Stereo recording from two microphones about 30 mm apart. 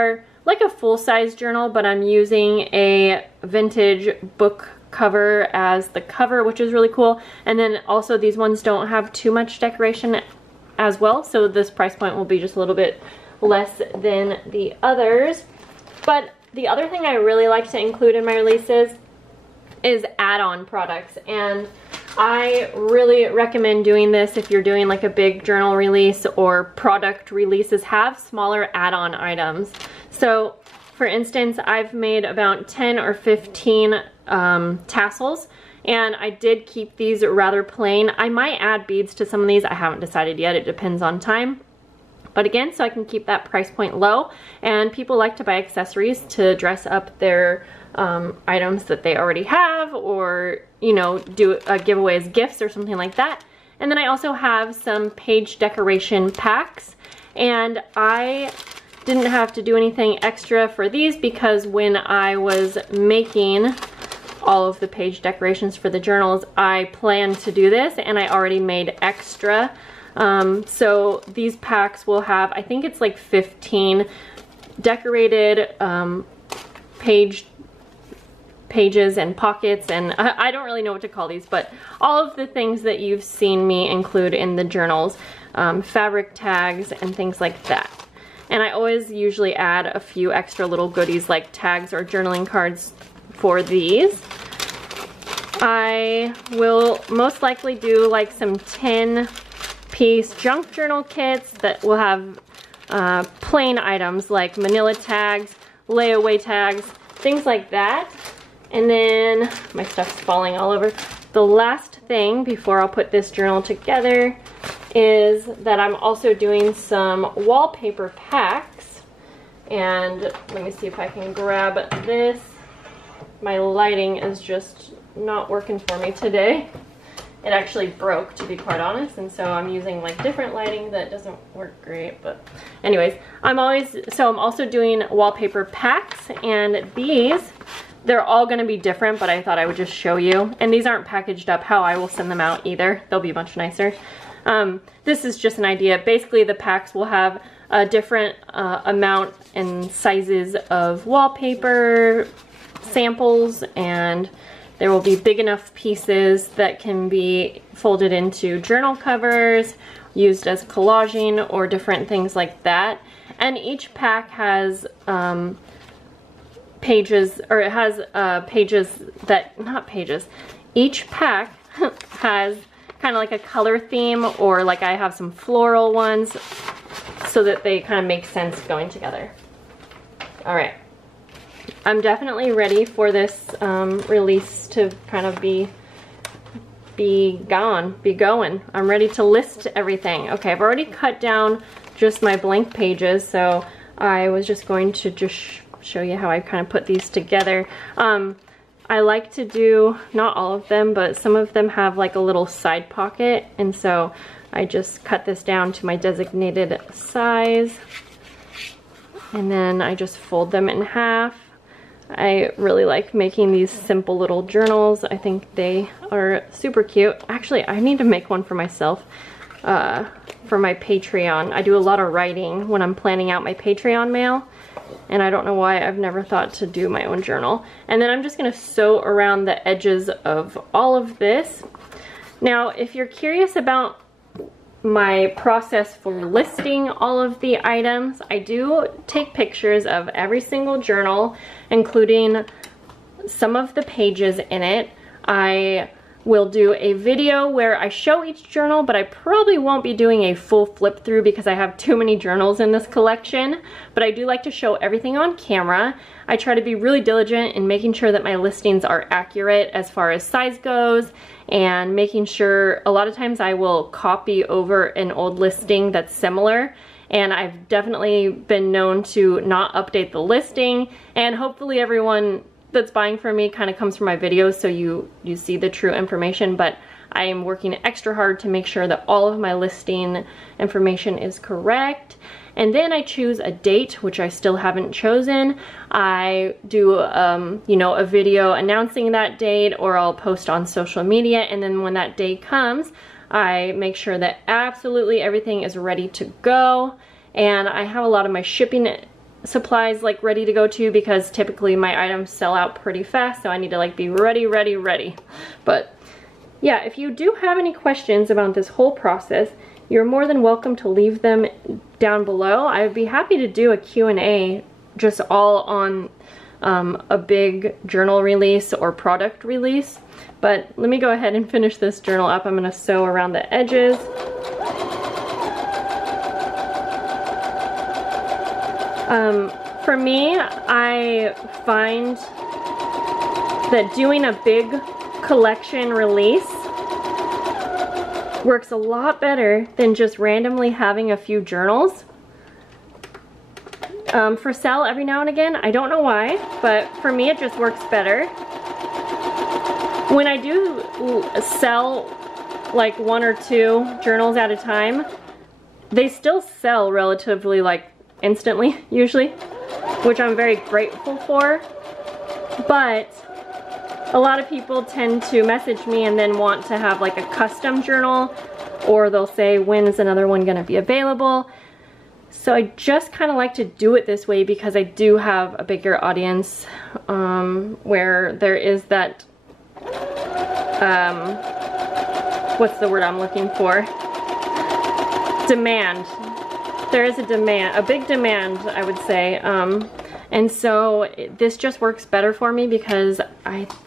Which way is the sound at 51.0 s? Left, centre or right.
Centre.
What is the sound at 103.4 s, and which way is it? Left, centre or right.
Speech, right.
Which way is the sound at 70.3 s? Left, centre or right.
Centre.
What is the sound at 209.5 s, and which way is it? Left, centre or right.
Speech, right.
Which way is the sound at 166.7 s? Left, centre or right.
Centre.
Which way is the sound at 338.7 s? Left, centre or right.
Centre.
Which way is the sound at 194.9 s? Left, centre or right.
Right.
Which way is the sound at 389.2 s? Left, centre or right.
Centre.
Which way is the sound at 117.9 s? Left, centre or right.
Right.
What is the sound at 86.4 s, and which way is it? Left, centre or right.
Speech, centre.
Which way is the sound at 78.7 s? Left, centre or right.
Right.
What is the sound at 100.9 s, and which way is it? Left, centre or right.
Speech, right.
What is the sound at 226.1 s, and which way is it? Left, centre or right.
A woman's voice, centre.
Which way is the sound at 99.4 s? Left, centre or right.
Centre.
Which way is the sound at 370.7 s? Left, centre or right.
Right.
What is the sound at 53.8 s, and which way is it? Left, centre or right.
Speech, right.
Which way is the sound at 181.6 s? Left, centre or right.
Right.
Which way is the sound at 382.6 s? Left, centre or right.
Centre.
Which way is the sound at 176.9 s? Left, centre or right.
Centre.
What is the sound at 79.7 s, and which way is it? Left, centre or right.
Speech, centre.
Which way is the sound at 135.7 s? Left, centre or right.
Centre.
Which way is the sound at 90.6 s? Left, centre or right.
Centre.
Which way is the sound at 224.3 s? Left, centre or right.
Centre.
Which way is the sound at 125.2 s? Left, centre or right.
Right.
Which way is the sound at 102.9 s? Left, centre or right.
Centre.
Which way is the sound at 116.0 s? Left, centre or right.
Right.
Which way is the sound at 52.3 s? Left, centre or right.
Right.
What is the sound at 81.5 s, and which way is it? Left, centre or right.
Speech, centre.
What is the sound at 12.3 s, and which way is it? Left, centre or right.
A woman's voice, right.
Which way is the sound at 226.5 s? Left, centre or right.
Right.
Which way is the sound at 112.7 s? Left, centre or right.
Right.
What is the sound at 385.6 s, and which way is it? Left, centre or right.
Speech, centre.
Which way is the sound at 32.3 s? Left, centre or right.
Centre.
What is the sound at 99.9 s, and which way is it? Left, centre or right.
Speech, right.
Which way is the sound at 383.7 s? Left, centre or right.
Centre.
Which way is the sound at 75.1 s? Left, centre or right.
Right.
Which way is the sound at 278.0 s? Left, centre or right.
Right.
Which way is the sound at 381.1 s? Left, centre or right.
Centre.